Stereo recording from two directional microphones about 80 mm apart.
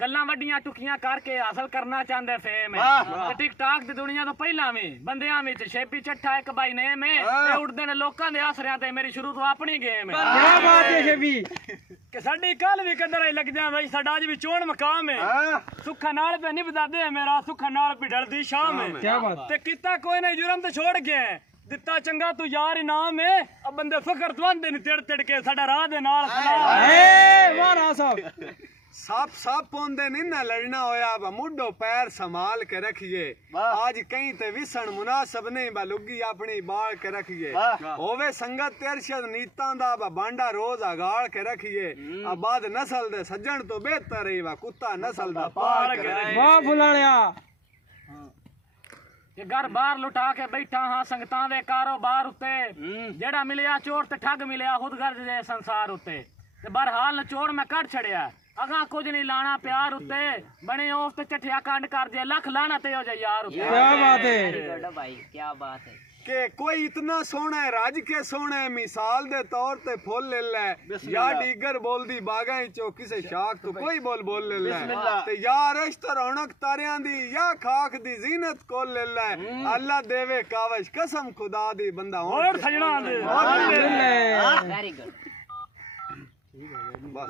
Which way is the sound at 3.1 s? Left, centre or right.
Centre.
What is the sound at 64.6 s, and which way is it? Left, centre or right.
Speech, left.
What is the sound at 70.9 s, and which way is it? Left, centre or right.
Speech, left.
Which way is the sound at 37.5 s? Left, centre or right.
Left.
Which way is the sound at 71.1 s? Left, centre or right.
Left.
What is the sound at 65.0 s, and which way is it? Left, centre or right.
Speech, left.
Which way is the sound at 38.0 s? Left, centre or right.
Left.